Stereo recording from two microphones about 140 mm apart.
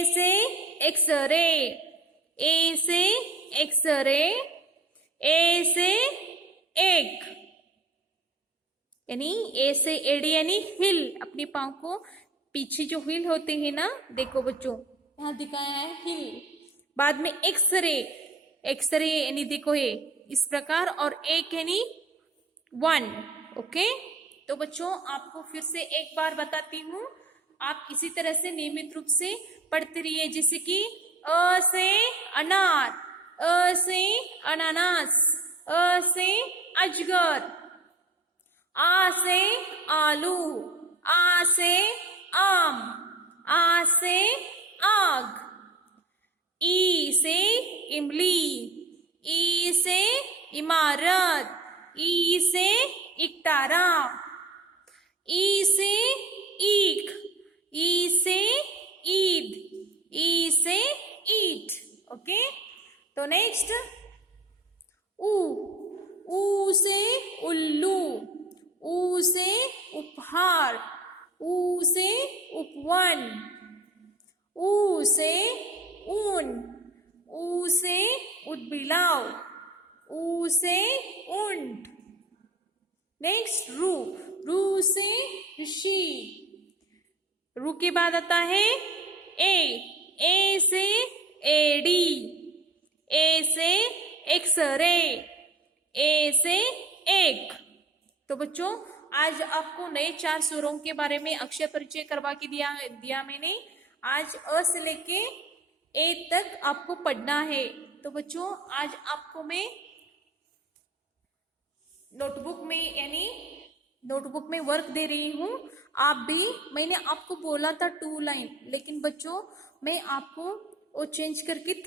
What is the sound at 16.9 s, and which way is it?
A woman's voice, 10° left (ahead or behind).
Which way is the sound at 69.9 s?
15° left (ahead or behind).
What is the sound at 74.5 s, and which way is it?
A woman's voice, 25° left (ahead or behind).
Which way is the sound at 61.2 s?
15° left (ahead or behind).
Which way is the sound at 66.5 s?
35° left (ahead or behind).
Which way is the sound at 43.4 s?
10° left (ahead or behind).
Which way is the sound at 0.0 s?
15° left (ahead or behind).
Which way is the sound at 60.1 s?
5° left (ahead or behind).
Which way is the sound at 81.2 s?
15° left (ahead or behind).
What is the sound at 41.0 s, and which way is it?
Music, 15° left (ahead or behind).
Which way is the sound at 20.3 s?
Centre (ahead or behind).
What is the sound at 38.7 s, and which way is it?
A woman's voice, 15° left (ahead or behind).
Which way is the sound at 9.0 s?
10° left (ahead or behind).